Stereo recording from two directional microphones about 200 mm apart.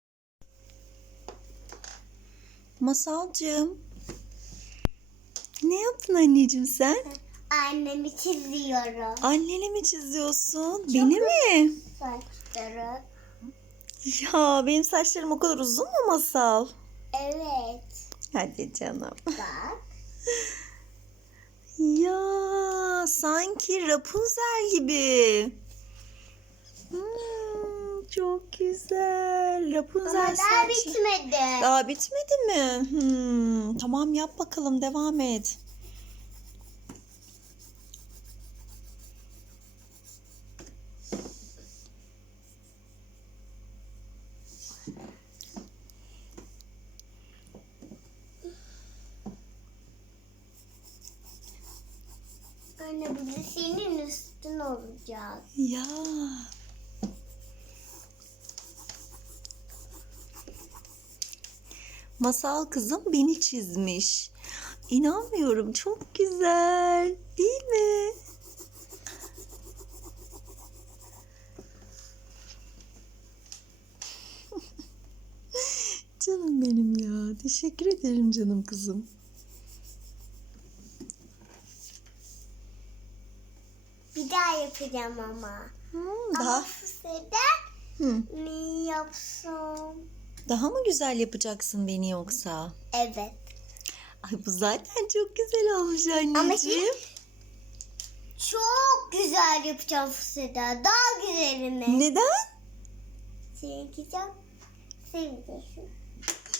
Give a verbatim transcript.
Masalcığım. Ne yaptın anneciğim sen? Annemi çiziyorum. Anneni mi çiziyorsun? Çok Beni mi? Saçları. Ya benim saçlarım o kadar uzun mu Masal? Evet. Hadi canım. Bak. Ya sanki Rapunzel gibi. Hmm, çok güzel. Rapunzel Ama daha saçı. bitmedi. Daha bitmedi mi? Hmm, tamam yap bakalım, devam et. Anne bu da senin üstün olacak. Ya. Masal kızım beni çizmiş. İnanmıyorum, çok güzel değil mi? Canım benim ya. Teşekkür ederim canım kızım. Bir daha yapacağım ama. Hmm, daha... Ama bu sefer hmm. ne yapsam? Daha mı güzel yapacaksın beni yoksa? Evet. Ay bu zaten çok güzel olmuş anneciğim. Ama çok güzel yapacağım bu sefer. Daha güzelini. Neden? Çünkü çok seveceksin.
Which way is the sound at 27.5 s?
Centre (ahead or behind).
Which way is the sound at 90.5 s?
5° right (ahead or behind).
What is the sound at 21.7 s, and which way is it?
Speech, centre (ahead or behind).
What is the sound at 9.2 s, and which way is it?
A woman's voice, 10° right (ahead or behind).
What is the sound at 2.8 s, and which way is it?
Speech, 5° right (ahead or behind).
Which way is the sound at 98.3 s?
10° left (ahead or behind).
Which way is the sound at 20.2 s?
Centre (ahead or behind).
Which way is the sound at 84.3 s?
10° left (ahead or behind).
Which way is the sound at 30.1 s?
5° right (ahead or behind).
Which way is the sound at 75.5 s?
Centre (ahead or behind).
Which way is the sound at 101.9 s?
5° right (ahead or behind).